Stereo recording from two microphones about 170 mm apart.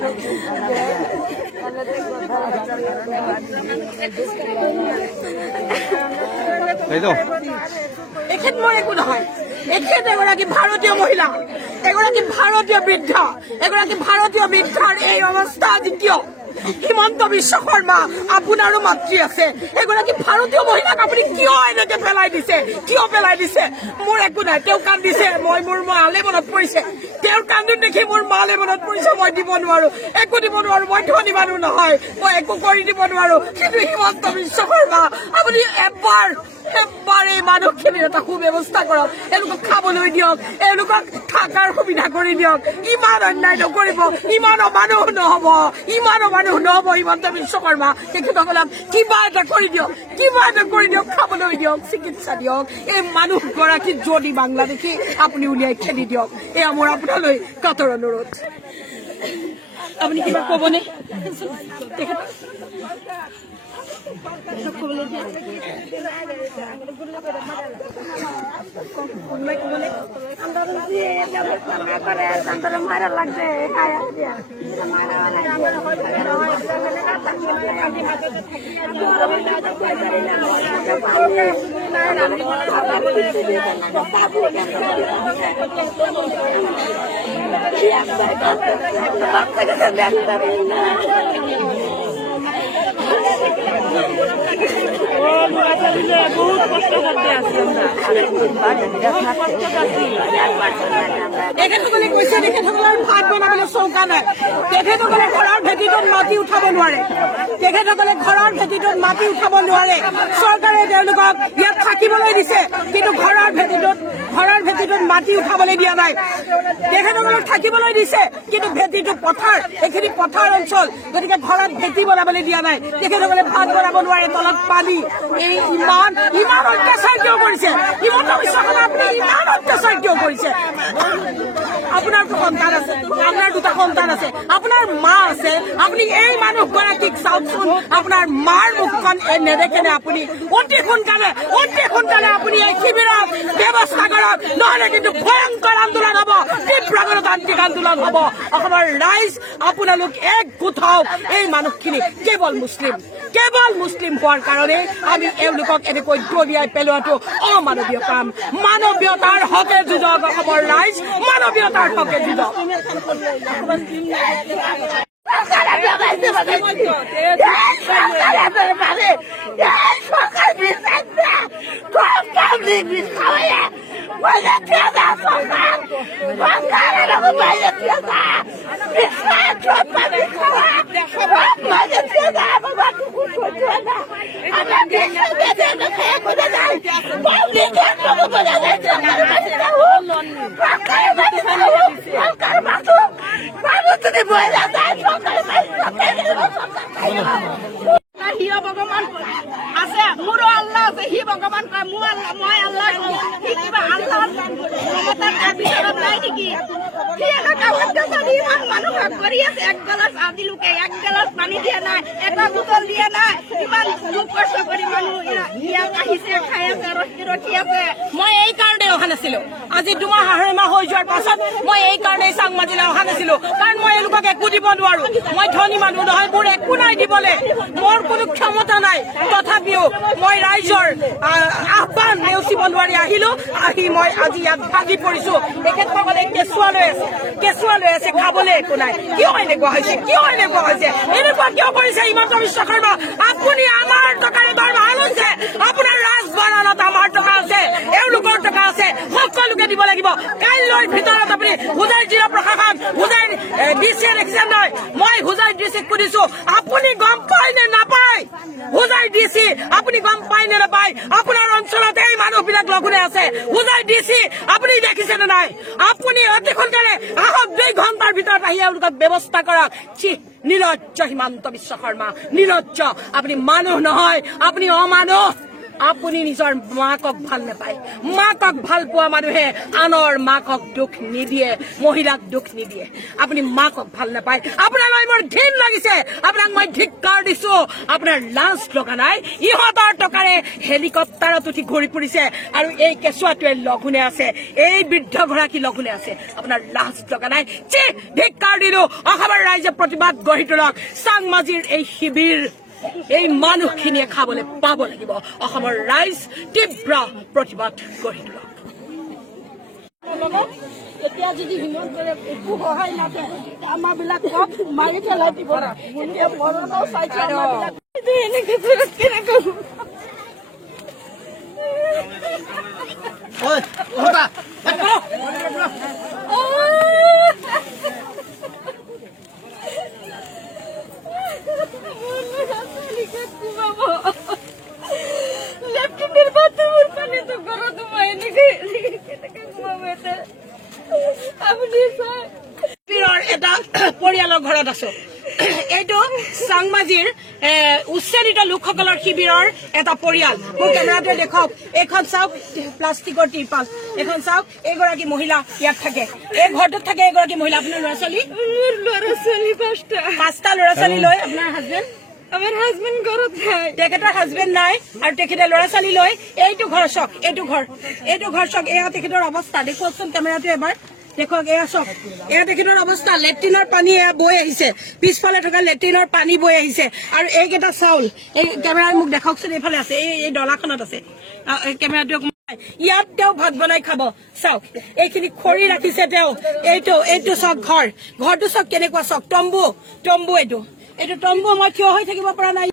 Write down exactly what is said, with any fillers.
এখেত মোৰ একো নহয়। এখেত এগৰাকী ভাৰতীয় মহিলা, এগৰাকী ভাৰতীয় বৃদ্ধা, এগৰাকী ভাৰতীয় বৃদ্ধাৰ এই অৱস্থা দ্বিতীয়। হিমন্ত বিশ্ব শৰ্মা আপোনাৰো মাতৃ আছে, এগৰাকী ভাৰতীয় মহিলাক আপুনি কিয় এনেকে পেলাই দিছে? কিয় পেলাই দিছে? মোৰ একো নাই, তেওঁ কান্দিছে, মই মোৰ মালে মনত পৰিছে, তেওঁৰ কান্দোন দেখি মোৰ মালে মনত পৰিছে। মই দিব নোৱাৰো, একো দিব নোৱাৰো, মই ধনী মানুহ নহয়, মই একো কৰি দিব নোৱাৰো। কিন্তু হিমন্ত বিশ্ব শৰ্মা আপুনি এবাৰ এবাৰ এই মানুহখিনিৰ এটা সুব্যৱস্থা কৰক, এওঁলোকক খাবলৈ দিয়ক, এওঁলোকক থকাৰ সুবিধা কৰি দিয়ক। ইমান অন্যায় নকৰিব, ইমানো মানুহ নহব, ইমানো মানুহ নহব। হিমন্ত বিশ্ব শৰ্মা তেখেতসকলক কিবা এটা কৰি দিয়ক, কিবা এটা কৰি দিয়ক, খাবলৈ দিয়ক, চিকিৎসা দিয়ক। এই মানুহগৰাকী যদি বাংলাদেশী আপুনি উলিয়াই খেদি দিয়ক, এয়া মোৰ আপোনালৈ কাতৰ অনুৰোধ। আপুনি কিবা কবনে? মারা লাগছে বহুত কষ্ট করতে আসি তেখেতসকলে কৈছে তেখেতসকলৰ ভাত বনাবলৈ চৌকা নাই, তেখেতসকলে ঘৰৰ ভেটিটোত মাটি উঠাব নোৱাৰে, তেখেতসকলে ঘৰৰ ভেটিটোত মাটি উঠাব নোৱাৰে। চৰকাৰে তেওঁলোকক ইয়াত থাকিবলৈ দিছে, কিন্তু ঘৰৰ ভেটিটোত ঘৰৰ ভেটিটোত মাটি উঠাবলৈ দিয়া নাই। তেখেতসকলক থাকিবলৈ দিছে, কিন্তু ভেটিটো পথাৰ, এইখিনি পথাৰ অঞ্চল, গতিকে ঘৰত ভেটি বনাবলৈ দিয়া নাই। তেখেতসকলে ভাত বনাব নোৱাৰে, তলত পানী। এই ইমান ইমান অত্যাচাৰ কিয় কৰিছে? হিমন্ত বিশ্ব শৰ্মা আপুনি ইমান অত্যাচাৰ কিয় কৰিছে? আপোনাৰ সন্তান আছে, আপোনাৰ দুটা সন্তান আছে, আপোনাৰ মা আছে, আপুনি এই মানুহগৰাকীক চাওকচোন, আপোনাৰ মাৰ মুখখন নেদেখেনে? আপুনি অতি সোনকালে অতি সোনকালে আপুনি এই শিবিৰত ব্যৱস্থা কৰক, নহলে কিন্তু ভয়ংকৰ আন্দোলন হব, তীব্ৰ গণতান্ত্ৰিক আন্দোলন হব। অসমৰ ৰাইজ আপোনালোক একগোট হওক। এই মানুহখিনি কেৱল মুছলিম, কেৱল মুছলিম হোৱাৰ কাৰণে আমি এওঁলোকক এনেকৈ দলিয়াই পেলোৱাটো অমানৱীয় কাম। মানৱীয়তাৰ হকে যুঁজক অসমৰ ৰাইজ, মানৱীয়তাৰ হকে যুঁজক। সি ভগৱান আছে, মোৰো আল্লাহ আছে, সি ভগৱান কয় মোৰ আল্লাহ, মই আল্লাহ সি কিবা আল্লাহৰ মমতাৰ তাৰ ভিতৰত নাই নেকি? সি এটা কামত ইমান মানুহ ভাগ কৰি আছে, এক গিলাচ আদি লোকে এক গিলাচ পানী দিয়া নাই, এটা বোতল দিয়া নাই, ইমান দুখ কষ্ট কৰি মানুহ ইয়াত আহিছে, খাই আছে, ৰখি ৰখি আছে। মই এই কাৰণে অহা নাছিলো, আজি দুমাহ আঢ়ৈ মাহ হৈ যোৱাৰ পাছত মই এই কাৰণে চাংমাজিলৈ অহা নাছিলো, কাৰণ মই এওঁলোকক একো দিব নোৱাৰো। মই ধনী মানুহ নহয়, মোৰ একো নাই দিবলৈ, মোৰ কোনো ক্ষমতা নাই। তথাপিও মই ৰাইজৰ আহ্বান নেওচিব নোৱাৰি আহিলো, আহি মই আজি ইয়াত ভাগি পৰিছো। এখেতসকলে কেঁচুৱা লৈ আছে, কেঁচুৱা লৈ আছে, খাবলৈ একো নাই। কিয় এনেকুৱা হৈছে? কিয় এনেকুৱা হৈছে? এনেকুৱা কিয় কৰিছে হিমন্ত বিশ্ব শৰ্মা? আপুনি আমাৰ টকাৰে দৰমহা লৈছে, আপোনাৰ ৰাজভৱনত আমাৰ টকা আছে, এওঁলোকৰ টকা আছে, সকলোকে দিব লাগিব। কাইলৈৰ ভিতৰত আপুনি হোজাই জিলা প্ৰশাসন, হোজাই ডি চি দেখিছে নহয়, মই হোজাই ডি চিক সুধিছো আপুনি গম পায় নে নাপায়? হোজাই ডি চি আপুনি গম পায় নে নাপায়? আপোনাৰ অঞ্চলত এই মানুহবিলাক লঘোনে আছে। হোজাই ডি চি আপুনি দেখিছে নে নাই? আপুনি অতি সোনকালে আহক, দুই ঘণ্টাৰ ভিতৰত আহি এওঁলোকক ব্যৱস্থা কৰক। নিলজ্জ হিমন্ত বিশ্ব শৰ্মা, নিলজ্জ। আপুনি মানুহ নহয়, আপুনি অমানুহ। আপুনি নিজৰ মাকক ভাল নাপায়। মাকক ভাল পোৱা মানুহে আনৰ মাকক দুখ নিদিয়ে, মহিলাক দুখ নিদিয়ে। আপুনি মাকক ভাল নাপায়। আপোনালৈ মোৰ ঘিণ লাগিছে, আপোনাক মই ধিক্কাৰ দিছো। আপোনাৰ লাজ লগা নাই? ইহঁতৰ টকাৰে হেলিকপ্টাৰত উঠি ঘূৰি ফুৰিছে আৰু এই কেঁচুৱাটোৱে লঘোনে আছে, এই বৃদ্ধগৰাকী লঘোনে আছে। আপোনাৰ লাজ লগা নাই? চি, ধিক্কাৰ দিলো। অসমৰ ৰাইজে প্ৰতিবাদ গঢ়ি তোলক। চাংমাজিৰ এই শিবিৰ এই মানুহখিনিয়ে খাবলৈ পাব লাগিব। অসমৰ ৰাইজ তীব্ৰ প্ৰতিবাদ গঢ়ি তোলক। এতিয়া যদি হিমন্তৰে একো সহায় নাপায়, আমাৰ বিলাক মাৰি পেলাই দিব। এতিয়া মৰণো চাইছে এনেকে কেনেকে লেফটেন্টের বাথরুমের পানি তো করো তোমায় এনেকে কেনেকে ঘুমাবো এটা? আপনি পীৰৰ এটা পৰিয়ালৰ ঘৰত আছো। এইটো চাংমাজিৰ উচ্চাৰিত লোকসকলৰ শিবিৰৰ এটা পৰিয়াল। মোৰ কেমেৰাটোৱে দেখক, এইখন চাওক, প্লাষ্টিকৰ টিৰপাল এখন চাওক। এগৰাকী মহিলা ইয়াত থাকে, এই ঘৰটোত থাকে এগৰাকী মহিলা। আপোনাৰ ল'ৰা ছোৱালী? ল'ৰা ছোৱালী পাঁচটা। পাঁচটা ল'ৰা ছোৱালী লৈ আপোনাৰ হাজবেণ্ড? আমার হাজবেন্ড ঘৰত নাই, তেখেতৰ হাজবেণ্ড নাই আৰু তেখেতে ল'ৰা ছোৱালী লৈ এইটো ঘৰ চাওক, এইটো ঘৰ এইটো ঘৰ চাওক। এয়া তেখেতৰ অৱস্থা, দেখুৱাকচোন কেমেৰাটো এবাৰ দেখুৱাক। এয়া চাওক, এয়া তেখেতৰ অৱস্থা। লেট্ৰিনৰ পানী এয়া বৈ আহিছে, পিছফালে থকা লেট্ৰিনৰ পানী বৈ আহিছে। আৰু এইকেইটা চাউল, এই কেমেৰাই মোক দেখাওকচোন, এইফালে আছে, এই এই ডলাখনত আছে। কেমেৰাটো ইয়াত তেওঁ ভাত বনাই খাব। চাওক, এইখিনি খৰি ৰাখিছে তেওঁ। এইটো এইটো চাওক, ঘৰ ঘৰটো চাওক কেনেকুৱা, চাওক তম্বু তম্বু এইটো এইটো তম্বু। মই থিয় হৈ থাকিব পৰা নাই।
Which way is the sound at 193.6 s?
10° right (ahead or behind).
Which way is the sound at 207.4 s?
5° left (ahead or behind).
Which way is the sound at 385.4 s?
65° right (ahead or behind).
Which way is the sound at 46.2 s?
20° right (ahead or behind).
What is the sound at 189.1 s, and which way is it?
Chatter, 25° right (ahead or behind).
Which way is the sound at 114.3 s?
15° right (ahead or behind).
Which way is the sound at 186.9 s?
40° right (ahead or behind).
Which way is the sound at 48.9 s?
25° right (ahead or behind).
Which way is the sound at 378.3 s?
30° right (ahead or behind).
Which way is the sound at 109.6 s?
20° right (ahead or behind).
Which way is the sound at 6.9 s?
5° left (ahead or behind).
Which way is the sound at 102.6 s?
30° right (ahead or behind).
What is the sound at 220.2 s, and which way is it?
Speech, 10° right (ahead or behind).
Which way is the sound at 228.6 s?
15° right (ahead or behind).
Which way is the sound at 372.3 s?
90° right.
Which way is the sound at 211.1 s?
10° right (ahead or behind).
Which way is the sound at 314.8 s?
30° right (ahead or behind).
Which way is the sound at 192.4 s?
10° left (ahead or behind).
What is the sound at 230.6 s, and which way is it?
Speech, 15° right (ahead or behind).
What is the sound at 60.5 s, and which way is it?
Speech, 25° right (ahead or behind).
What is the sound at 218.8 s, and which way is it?
Speech, 25° right (ahead or behind).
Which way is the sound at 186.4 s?
15° right (ahead or behind).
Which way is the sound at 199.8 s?
Centre (ahead or behind).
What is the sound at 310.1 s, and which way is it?
Speech, 50° right (ahead or behind).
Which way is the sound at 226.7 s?
20° right (ahead or behind).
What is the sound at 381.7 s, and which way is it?
Speech, 10° right (ahead or behind).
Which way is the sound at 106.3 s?
15° right (ahead or behind).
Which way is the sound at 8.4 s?
15° right (ahead or behind).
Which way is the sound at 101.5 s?
90° right.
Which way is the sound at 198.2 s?
10° right (ahead or behind).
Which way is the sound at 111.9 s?
15° right (ahead or behind).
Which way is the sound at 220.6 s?
20° right (ahead or behind).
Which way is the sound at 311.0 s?
30° right (ahead or behind).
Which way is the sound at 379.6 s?
5° left (ahead or behind).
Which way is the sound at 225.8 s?
30° right (ahead or behind).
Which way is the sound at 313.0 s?
40° right (ahead or behind).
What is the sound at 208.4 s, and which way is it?
Chatter, 5° right (ahead or behind).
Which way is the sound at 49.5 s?
20° right (ahead or behind).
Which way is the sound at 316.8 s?
10° right (ahead or behind).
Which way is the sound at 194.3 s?
Centre (ahead or behind).